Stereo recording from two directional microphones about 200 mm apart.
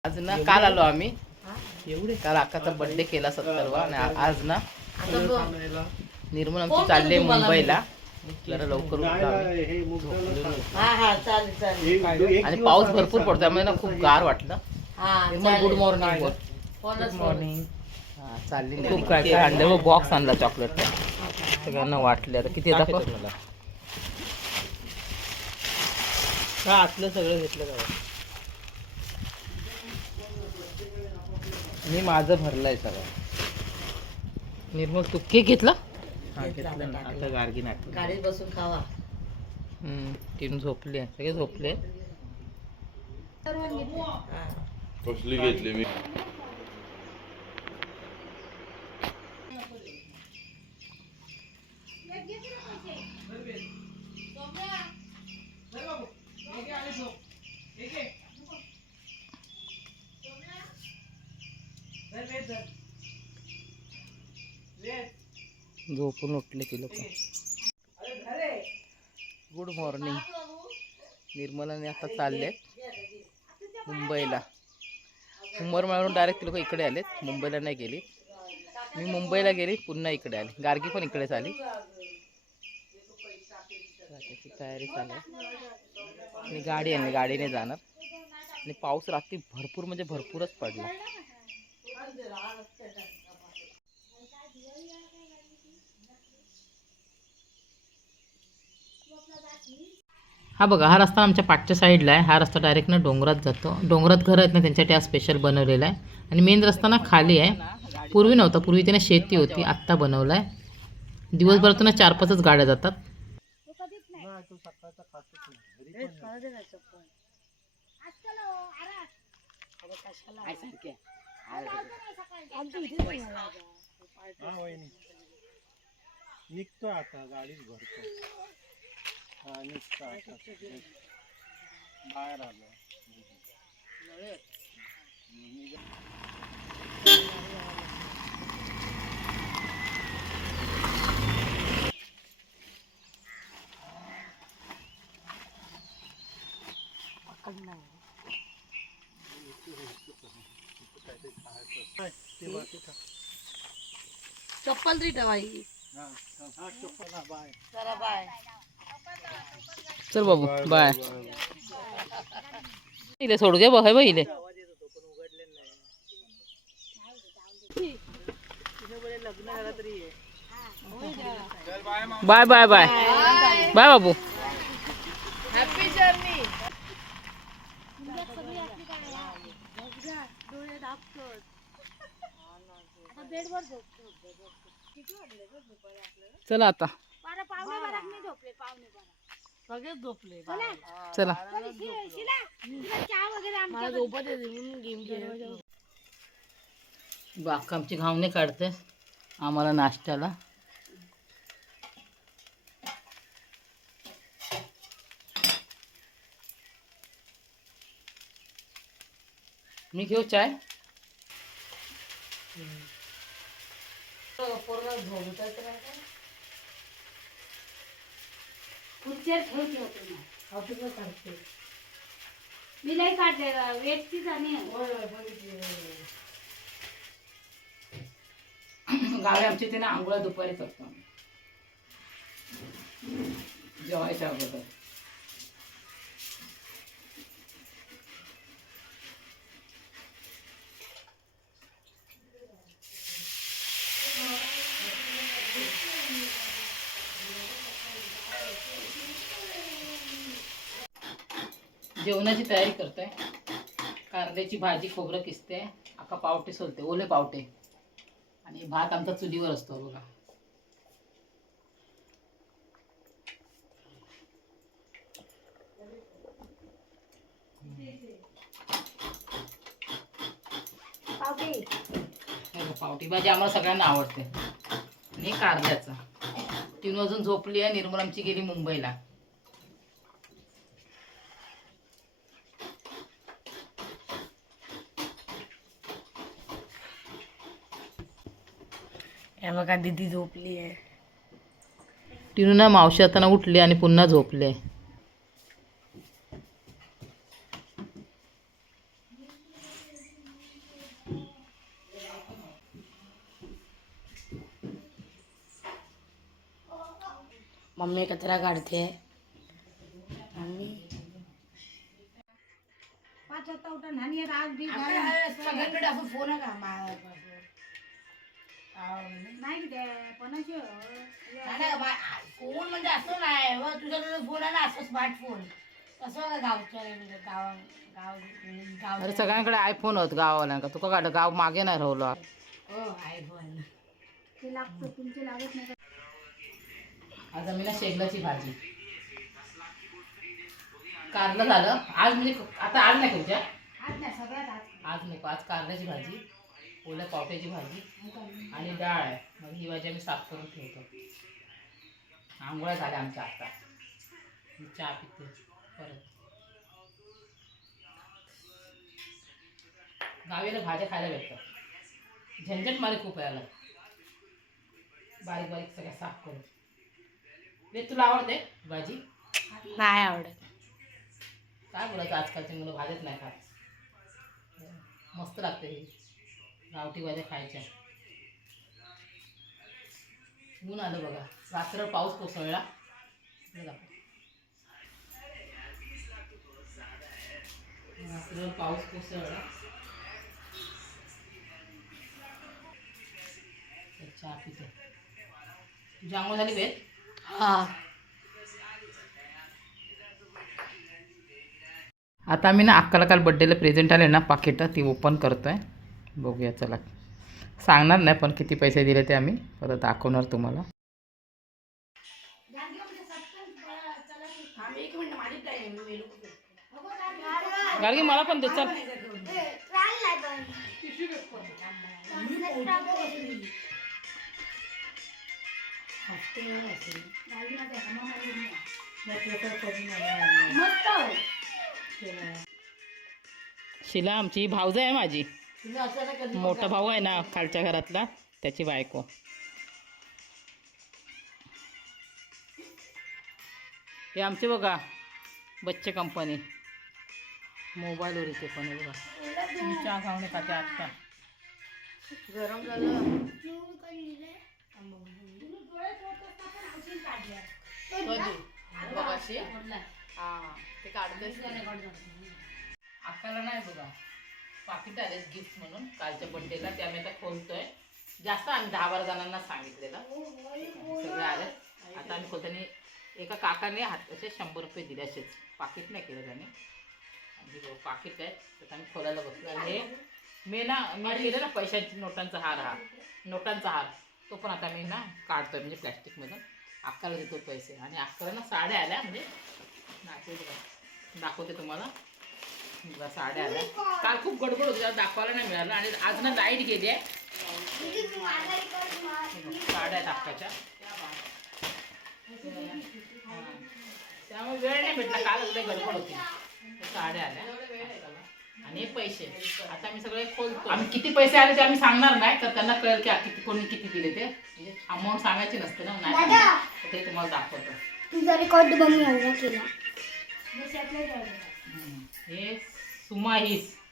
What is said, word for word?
आज ना काल आलो आम्ही एवढे काल अक्काचा बर्थडे केला सत्तरवा आणि आज ना निर्मल आमची चालले मुंबईला जरा लवकर आणि पाऊस भरपूर पडतो त्यामुळे ना खूप गार वाटलं. Good morning. Good morning. हा चालली खूप काय काय आणलं व बॉक्स आणला चॉकलेटचा सगळ्यांना वाटले. आता किती दाखव मला का आतलं सगळं घेतलं का मी माझं भरलंय सगळं. निर्मल तू केक घेतला? हा घेतलं ना. आता गार्गी नाट गाडीत बसून खावा. हम्म तीन झोपले सगळे झोपले. कसली घेतली मी झोपून उठले की लोक. Good morning. निर्मलाने आता चाललेत मुंबईला. उमरमाळवरून डायरेक्ट लोक इकडे आलेत. मुंबईला नाही गेली. मी मुंबईला गेली पुन्हा इकडे आली. गार्गी पण इकडेच आली. त्याची तयारी चालू आहे. मी गाडी आहे गाडीने जाणार. आणि पाऊस रात्री भरपूर म्हणजे भरपूरच पडला. हा बघा हा रस्ता आमच्या पाठच्या साईडला आहे. हा रस्ता डायरेक्ट ना डोंगरात जातो. डोंगरात घर आहेत ना त्यांच्यासाठी हा स्पेशल बनवलेला आहे. आणि मेन रस्ता ना खाली आहे. पूर्वी नव्हता. पूर्वी त्याने शेती होती. आत्ता बनवला आहे. दिवसभरातून ना चार पाचच गाड्या जातात. निघतो आता गाडीच भरतो. हा निघतो आता बाहेर आलो. चप्पल तरी ठेवाई. चल बाबू बाय. इले सोड घे बघ बाई इले. बाय बाय बाय बाय बाबू. Happy journey. चला आता चला बाक आमची घावणे काढते आम्हाला नाश्त्याला. मी घेऊ चाय. मी नाही काढले वेटचीच आणि गावी आमच्या इथे ना आंघोळा दुपारी करतो जेवायच्या अगोदर. जेवणाची तयारी करते. कारल्याची भाजी खोबरं किसते. आका पावटे सोलते ओले पावटे. आणि भात आमचा चुलीवर असतो बघा. पावटी भाजी आम्हाला सगळ्यांना आवडते. आणि कारल्याचा तीन वाजून झोपली आहे. निर्मल आमची गेली मुंबईला. या बघा दीदी झोपली आहे. टिनू ना मावशी आता उठली आणि पुन्हा झोपली आहे. मम्मी कचरा काढते. मम्मी पाच वाजता उठा नानी राज भी सगळ्यांकडे आपण फोन का नाही दे कोणाची फोन म्हणजे असं नाही व तुझ्याकडे फोन आहे ना असं स्मार्टफोन कसं गावचं गाव गाव गाव सगळ्यांकडे आयफोन होत गावाला का तुका काढ गाव मागे नाही राहिलो. हो आयफोन ते लागतं तुमचे लागत नाही. आज आम्ही ना शेंगाची भाजी कारलं झालं आज म्हणजे आता आज नाही तुमच्या आज नाही सगळ्यात आज आज नको आज कारल्याची भाजी ओल्या पावट्याची भाजी आणि डाळ आहे. मग ही भाजी आम्ही साफ करून ठेवतो. आंघोळ्या झाल्या आमच्या आता. चहा पिते परत. गावीला भाज्या खायला भेटतात. झंझट मारे खूप यायला बारीक बारीक सगळ्या साफ करून. ते तुला आवडते भाजी? नाही आवडत. काय बोलायचं आजकालची मुलं भाज्याच नाही खात. मस्त लागते ही गावठी भाज्या खायच्या. ऊन आलं बघा. रात्र पाऊस कोसळला. रात्र पाऊस कोसळला. चहा पितो. तुझी आंघोळ झाली बेत? हा. आता आम्ही ना अक्काला काल बड्डेला प्रेझेंट आले ना पाकिटं ती ओपन करतोय. बघूया चला. सांगणार नाही पण किती पैसे दिले ते आम्ही परत दाखवणार तुम्हाला. गाडी मला पण दे चल. शिला आमची भाऊज आहे माझी. मोठा भाऊ आहे ना खालच्या घरातला त्याची बायको. हे आमचे बघा बच्चे कंपनी मोबाईलवर येते पण बघा. चहा खाऊन खाते आत्ता गरम झालं. हा ते काढतोय. अक्काला नाही बघा पाकिट आले गिफ्ट म्हणून कालच्या बड्डेला. ते आम्ही आता खोलतोय. जास्त आम्ही दहा बारा जणांना सांगितलेलं सगळे आले. आता आम्ही खोलताना एका काकाने हात असे शंभर रुपये दिले. असेच पाकिट नाही केलं त्याने. आणि पाकिट आहे तर आम्ही खोलायला बसलो. आणि हे मी ना मी केलं ना पैशांची नोटांचा हार. हा नोटांचा हार तो पण आता मी ना काढतोय म्हणजे प्लॅस्टिकमधून. अक्काला देतो पैसे. आणि अक्काला ना साड्या आल्या म्हणजे दाखवते दाखवते तुम्हाला. साड्या आल्या. काल खूप गडबड होती दाखवायला नाही मिळालं. आणि आज ना लाईट गेली आहे. साड्या आहेत अक्काच्या त्यामुळे वेळ नाही भेटला. काल लय गडबड होती. साड्या आल्या आणि पैसे आता आम्ही सगळे खोलतो. आम्ही किती पैसे आले ते आम्ही सांगणार नाही तर त्यांना कळेल की किती कोणी किती दिले ते. म्हणजे अमाऊंट सांगायची नसते ना. नाही ते तुम्हाला दाखवतो. तुझा रेकॉर्ड बंद केला. हे सुमाहीस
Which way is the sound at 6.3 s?
5° left (ahead or behind).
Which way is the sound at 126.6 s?
55° right (ahead or behind).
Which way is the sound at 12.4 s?
5° right (ahead or behind).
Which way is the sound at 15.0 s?
25° right (ahead or behind).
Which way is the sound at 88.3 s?
15° right (ahead or behind).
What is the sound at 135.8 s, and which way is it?
Vehicle, 5° left (ahead or behind).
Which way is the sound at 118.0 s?
55° left (ahead or behind).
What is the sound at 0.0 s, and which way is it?
Speech, centre (ahead or behind).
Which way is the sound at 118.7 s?
45° left (ahead or behind).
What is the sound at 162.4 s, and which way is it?
Goat, 5° right (ahead or behind).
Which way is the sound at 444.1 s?
10° right (ahead or behind).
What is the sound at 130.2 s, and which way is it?
Speech, 50° right (ahead or behind).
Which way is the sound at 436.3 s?
35° right (ahead or behind).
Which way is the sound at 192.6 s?
10° right (ahead or behind).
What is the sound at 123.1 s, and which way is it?
Speech, 60° right (ahead or behind).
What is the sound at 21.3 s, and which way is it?
Speech, 35° left (ahead or behind).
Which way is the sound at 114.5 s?
5° left (ahead or behind).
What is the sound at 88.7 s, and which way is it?
Speech, 5° left (ahead or behind).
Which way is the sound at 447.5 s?
5° right (ahead or behind).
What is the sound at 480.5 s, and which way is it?
Speech, 10° right (ahead or behind).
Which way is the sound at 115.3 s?
45° left (ahead or behind).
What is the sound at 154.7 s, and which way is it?
Speech, 55° left (ahead or behind).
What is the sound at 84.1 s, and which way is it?
Speech, 5° left (ahead or behind).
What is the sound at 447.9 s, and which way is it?
Speech, 15° right (ahead or behind).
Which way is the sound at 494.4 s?
45° right (ahead or behind).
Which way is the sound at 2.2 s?
Centre (ahead or behind).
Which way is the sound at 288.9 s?
5° left (ahead or behind).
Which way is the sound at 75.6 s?
5° left (ahead or behind).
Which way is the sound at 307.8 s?
20° left (ahead or behind).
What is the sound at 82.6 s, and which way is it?
Insect, 50° right (ahead or behind).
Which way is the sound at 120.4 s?
30° right (ahead or behind).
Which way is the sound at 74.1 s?
Centre (ahead or behind).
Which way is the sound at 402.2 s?
10° right (ahead or behind).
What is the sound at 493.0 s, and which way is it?
Speech, 10° left (ahead or behind).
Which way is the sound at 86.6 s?
5° left (ahead or behind).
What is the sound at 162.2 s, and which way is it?
Duck, 20° right (ahead or behind).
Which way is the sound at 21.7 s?
10° left (ahead or behind).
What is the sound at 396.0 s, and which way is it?
A woman's voice, 5° left (ahead or behind).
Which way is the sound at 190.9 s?
10° right (ahead or behind).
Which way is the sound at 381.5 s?
15° right (ahead or behind).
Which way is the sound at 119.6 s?
35° left (ahead or behind).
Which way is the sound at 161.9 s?
10° right (ahead or behind).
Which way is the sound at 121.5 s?
15° right (ahead or behind).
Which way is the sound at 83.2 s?
50° right (ahead or behind).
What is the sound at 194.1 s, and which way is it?
Speech, 25° left (ahead or behind).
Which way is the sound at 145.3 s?
10° left (ahead or behind).